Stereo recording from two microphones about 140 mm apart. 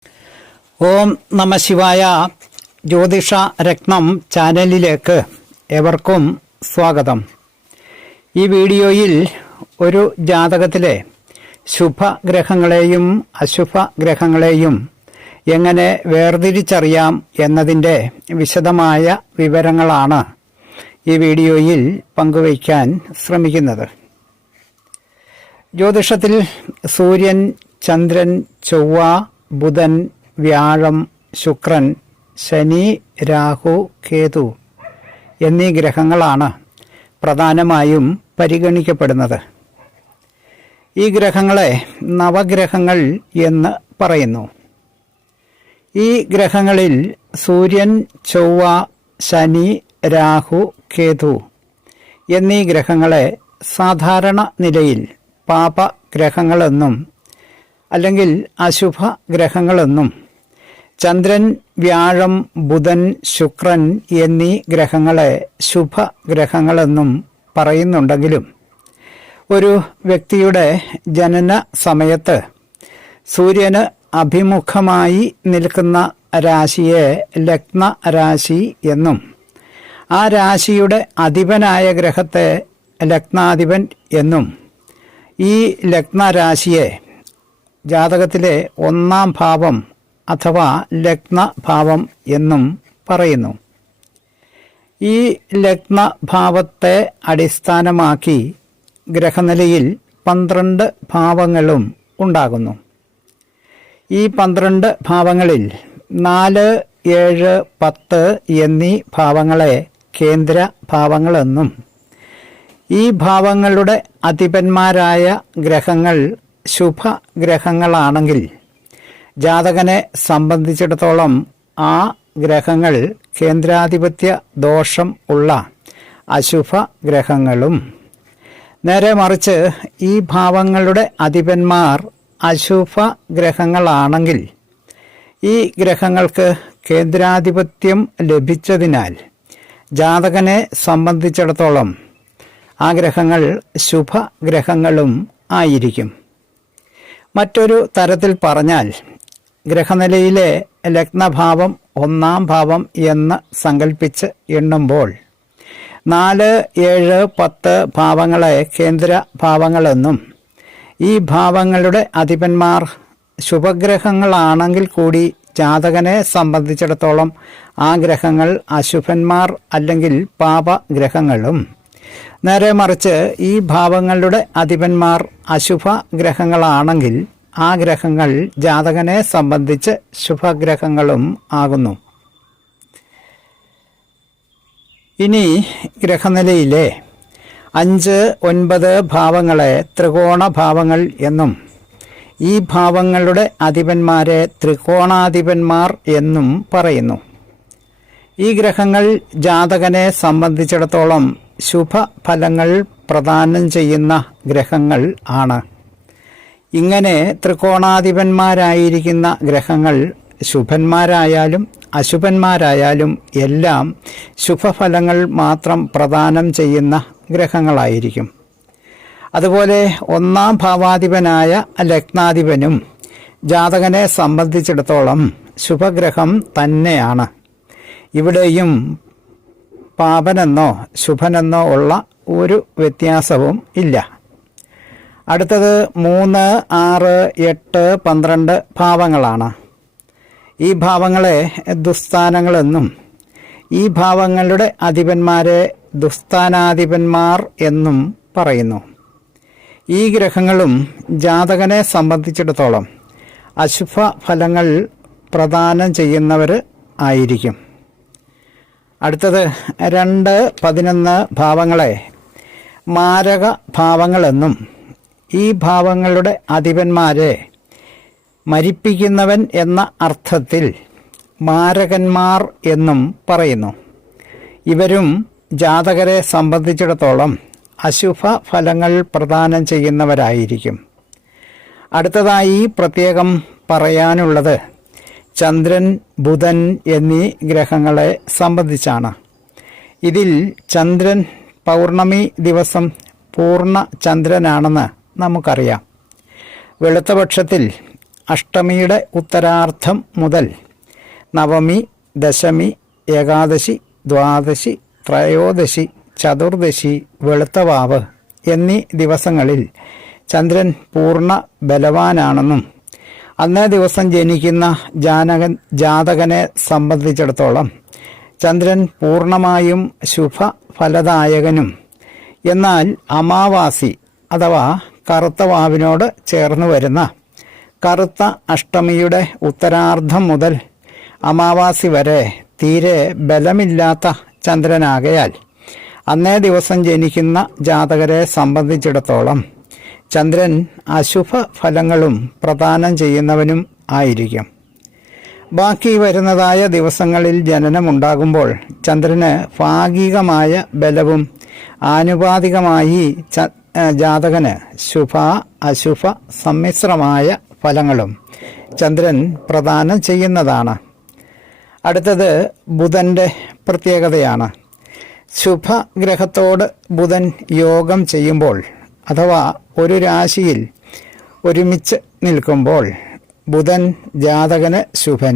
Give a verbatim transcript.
ഓം നമ ശിവായ. ജ്യോതിഷ രത്നം ചാനലിലേക്ക് ഏവർക്കും സ്വാഗതം. ഈ വീഡിയോയിൽ ഒരു ജാതകത്തിലെ ശുഭഗ്രഹങ്ങളെയും അശുഭ ഗ്രഹങ്ങളെയും എങ്ങനെ വേർതിരിച്ചറിയാം എന്നതിൻ്റെ വിശദമായ വിവരങ്ങളാണ് ഈ വീഡിയോയിൽ പങ്കുവയ്ക്കാൻ ശ്രമിക്കുന്നത്. ജ്യോതിഷത്തിൽ സൂര്യൻ, ചന്ദ്രൻ, ചൊവ്വ, ബുധൻ, വ്യാഴം, ശുക്രൻ, ശനി, രാഹു, കേതു എന്നീ ഗ്രഹങ്ങളാണ് പ്രധാനമായും പരിഗണിക്കപ്പെടുന്നത്. ഈ ഗ്രഹങ്ങളെ നവഗ്രഹങ്ങൾ എന്ന് പറയുന്നു. ഈ ഗ്രഹങ്ങളിൽ സൂര്യൻ, ചൊവ്വ, ശനി, രാഹു, കേതു എന്നീ ഗ്രഹങ്ങളെ സാധാരണ നിലയിൽ പാപഗ്രഹങ്ങളെന്നും അല്ലെങ്കിൽ അശുഭ ഗ്രഹങ്ങളെന്നും ചന്ദ്രൻ, വ്യാഴം, ബുധൻ, ശുക്രൻ എന്നീ ഗ്രഹങ്ങളെ ശുഭഗ്രഹങ്ങളെന്നും പറയുന്നുണ്ടെങ്കിലും ഒരു വ്യക്തിയുടെ ജനന സമയത്ത് സൂര്യന് അഭിമുഖമായി നിൽക്കുന്ന രാശിയെ ലഗ്ന രാശി എന്നും ആ രാശിയുടെ അധിപനായ ഗ്രഹത്തെ ലഗ്നാധിപൻ എന്നും ഈ ലഗ്നരാശിയെ ജാതകത്തിലെ ഒന്നാം ഭാവം അഥവാ ലഗ്നഭാവം എന്നും പറയുന്നു. ഈ ലഗ്നഭാവത്തെ അടിസ്ഥാനമാക്കി ഗ്രഹനിലയിൽ പന്ത്രണ്ട് ഭാവങ്ങളും ഉണ്ടാകുന്നു. ഈ പന്ത്രണ്ട് ഭാവങ്ങളിൽ നാല്, ഏഴ്, പത്ത് എന്നീ ഭാവങ്ങളെ കേന്ദ്ര ഭാവങ്ങളെന്നും ഈ ഭാവങ്ങളുടെ അധിപന്മാരായ ഗ്രഹങ്ങൾ ശുഭഗ്രഹങ്ങളാണെങ്കിൽ ജാതകനെ സംബന്ധിച്ചിടത്തോളം ആ ഗ്രഹങ്ങൾ കേന്ദ്രാധിപത്യ ദോഷം ഉള്ള അശുഭ ഗ്രഹങ്ങളും, നേരെ മറിച്ച് ഈ ഭാവങ്ങളുടെ അധിപന്മാർ അശുഭ ഗ്രഹങ്ങളാണെങ്കിൽ ഈ ഗ്രഹങ്ങൾക്ക് കേന്ദ്രാധിപത്യം ലഭിച്ചതിനാൽ ജാതകനെ സംബന്ധിച്ചിടത്തോളം ആ ഗ്രഹങ്ങൾ ശുഭഗ്രഹങ്ങളും ആയിരിക്കും. മറ്റൊരു തരത്തിൽ പറഞ്ഞാൽ ഗ്രഹനിലയിലെ ലഗ്നഭാവം ഒന്നാം ഭാവം എന്ന് സങ്കല്പിച്ച് എണ്ണുമ്പോൾ നാല്, ഏഴ്, പത്ത് ഭാവങ്ങളെ കേന്ദ്ര ഭാവങ്ങളെന്നും ഈ ഭാവങ്ങളുടെ അധിപന്മാർ ശുഭഗ്രഹങ്ങളാണെങ്കിൽ കൂടി ജാതകനെ സംബന്ധിച്ചിടത്തോളം ആ ഗ്രഹങ്ങൾ അശുഭന്മാർ അല്ലെങ്കിൽ പാപഗ്രഹങ്ങളും, നേരെ മറിച്ച് ഈ ഭാവങ്ങളുടെ അധിപന്മാർ അശുഭ ഗ്രഹങ്ങളാണെങ്കിൽ ആ ഗ്രഹങ്ങൾ ജാതകനെ സംബന്ധിച്ച് ശുഭഗ്രഹങ്ങളും ആകുന്നു. ഇനി ഗ്രഹനിലയിലെ അഞ്ച്, ഒൻപത് ഭാവങ്ങളെ ത്രികോണ ഭാവങ്ങൾ എന്നും ഈ ഭാവങ്ങളുടെ അധിപന്മാരെ ത്രികോണാധിപന്മാർ എന്നും പറയുന്നു. ഈ ഗ്രഹങ്ങൾ ജാതകനെ സംബന്ധിച്ചിടത്തോളം ശുഭഫലങ്ങൾ പ്രദാനം ചെയ്യുന്ന ഗ്രഹങ്ങൾ ആണ്. ഇങ്ങനെ ത്രികോണാധിപന്മാരായിരിക്കുന്ന ഗ്രഹങ്ങൾ ശുഭന്മാരായാലും അശുഭന്മാരായാലും എല്ലാം ശുഭഫലങ്ങൾ മാത്രം പ്രദാനം ചെയ്യുന്ന ഗ്രഹങ്ങളായിരിക്കും. അതുപോലെ ഒന്നാം ഭാവാധിപനായ ലഗ്നാധിപനും ജാതകനെ സംബന്ധിച്ചിടത്തോളം ശുഭഗ്രഹം തന്നെയാണ്. ഇവിടെയും പാപനെന്നോ ശുഭനെന്നോ ഉള്ള ഒരു വ്യത്യാസവും ഇല്ല. അടുത്തത് മൂന്ന്, ആറ്, എട്ട്, പന്ത്രണ്ട് ഭാവങ്ങളാണ്. ഈ ഭാവങ്ങളെ ദുസ്ഥാനങ്ങളെന്നും ഈ ഭാവങ്ങളുടെ അധിപന്മാരെ ദുസ്ഥാനാധിപന്മാർ എന്നും പറയുന്നു. ഈ ഗ്രഹങ്ങളും ജാതകനെ സംബന്ധിച്ചിടത്തോളം അശുഭ ഫലങ്ങൾ പ്രദാനം ചെയ്യുന്നവർ ആയിരിക്കും. അടുത്തത് രണ്ട്, പതിനൊന്ന് ഭാവങ്ങളെ മാരക ഭാവങ്ങളെന്നും ഈ ഭാവങ്ങളുടെ അധിപന്മാരെ മരിപ്പിക്കുന്നവൻ എന്ന അർത്ഥത്തിൽ മാരകന്മാർ എന്നും പറയുന്നു. ഇവരും ജാതകരെ സംബന്ധിച്ചിടത്തോളം അശുഭ ഫലങ്ങൾ പ്രദാനം ചെയ്യുന്നവരായിരിക്കും. അടുത്തതായി പ്രത്യേകം പറയാനുള്ളത് ചന്ദ്രൻ, ബുധൻ എന്നീ ഗ്രഹങ്ങളെ സംബന്ധിച്ചാണ്. ഇതിൽ ചന്ദ്രൻ പൗർണമി ദിവസം പൂർണ്ണ ചന്ദ്രനാണെന്ന് നമുക്കറിയാം. വെളുത്തപക്ഷത്തിൽ അഷ്ടമിയുടെ ഉത്തരാർദ്ധം മുതൽ നവമി, ദശമി, ഏകാദശി, ദ്വാദശി, ത്രയോദശി, ചതുർദശി, വെളുത്തവാവ് എന്നീ ദിവസങ്ങളിൽ ചന്ദ്രൻ പൂർണ്ണ ബലവാനാണെന്നും അന്നേ ദിവസം ജനിക്കുന്ന ജാനകൻ ജാതകനെ സംബന്ധിച്ചിടത്തോളം ചന്ദ്രൻ പൂർണ്ണമായും ശുഭ ഫലദായകനും എന്നാൽ അമാവാസി അഥവാ കറുത്ത വാവിനോട് ചേർന്ന് വരുന്ന കറുത്ത അഷ്ടമിയുടെ ഉത്തരാർദ്ധം മുതൽ അമാവാസി വരെ തീരെ ബലമില്ലാത്ത ചന്ദ്രനാകയാൽ അന്നേ ദിവസം ജനിക്കുന്ന ജാതകരെ സംബന്ധിച്ചിടത്തോളം ചന്ദ്രൻ അശുഭ ഫലങ്ങളും പ്രദാനം ചെയ്യുന്നവനും ആയിരിക്കും. ബാക്കി വരുന്നതായ ദിവസങ്ങളിൽ ജനനമുണ്ടാകുമ്പോൾ ചന്ദ്രന് ഭാഗികമായ ബലവും ആനുപാതികമായി ച ജാതകന് ശുഭ അശുഭ സമ്മിശ്രമായ ഫലങ്ങളും ചന്ദ്രൻ പ്രദാനം ചെയ്യുന്നതാണ്. അടുത്തത് ബുധൻ്റെ പ്രത്യേകതയാണ്. ശുഭഗ്രഹത്തോട് ബുധൻ യോഗം ചെയ്യുമ്പോൾ അഥവാ ഒരു രാശിയിൽ ഒരുമിച്ച് നിൽക്കുമ്പോൾ ബുധൻ ജാതകന് ശുഭൻ,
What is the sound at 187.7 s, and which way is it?
A man's voice, 5° left (ahead or behind).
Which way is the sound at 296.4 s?
15° left (ahead or behind).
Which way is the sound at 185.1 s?
5° left (ahead or behind).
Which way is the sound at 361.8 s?
15° left (ahead or behind).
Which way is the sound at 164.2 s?
5° left (ahead or behind).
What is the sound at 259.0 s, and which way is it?
Speech, 10° left (ahead or behind).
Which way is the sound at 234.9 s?
20° left (ahead or behind).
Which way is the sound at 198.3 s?
5° left (ahead or behind).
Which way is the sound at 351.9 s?
15° left (ahead or behind).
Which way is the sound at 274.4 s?
10° left (ahead or behind).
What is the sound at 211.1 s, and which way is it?
A man's voice, 10° left (ahead or behind).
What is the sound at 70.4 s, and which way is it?
Speech, centre (ahead or behind).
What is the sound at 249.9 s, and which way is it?
A man's voice, 10° left (ahead or behind).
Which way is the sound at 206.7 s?
10° left (ahead or behind).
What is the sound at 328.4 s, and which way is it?
Speech, 20° left (ahead or behind).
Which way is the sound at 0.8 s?
Centre (ahead or behind).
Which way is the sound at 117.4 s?
5° left (ahead or behind).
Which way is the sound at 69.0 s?
Centre (ahead or behind).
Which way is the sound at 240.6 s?
15° left (ahead or behind).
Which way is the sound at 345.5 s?
20° left (ahead or behind).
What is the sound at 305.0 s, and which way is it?
Speech, 10° left (ahead or behind).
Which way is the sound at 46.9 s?
Centre (ahead or behind).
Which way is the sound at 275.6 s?
15° left (ahead or behind).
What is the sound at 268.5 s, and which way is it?
Speech, 15° left (ahead or behind).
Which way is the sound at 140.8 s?
Centre (ahead or behind).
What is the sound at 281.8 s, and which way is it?
Speech, 15° left (ahead or behind).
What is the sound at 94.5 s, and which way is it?
A man's voice, centre (ahead or behind).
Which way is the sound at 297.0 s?
10° left (ahead or behind).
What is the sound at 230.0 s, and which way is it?
A man's voice, 15° left (ahead or behind).